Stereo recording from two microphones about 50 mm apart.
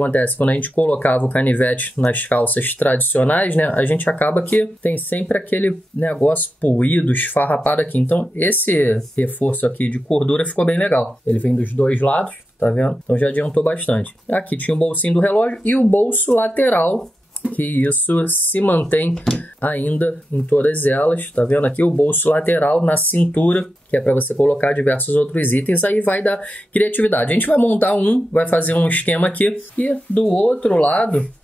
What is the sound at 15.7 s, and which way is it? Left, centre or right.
Speech, left.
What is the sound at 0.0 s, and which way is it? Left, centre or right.
Speech, left.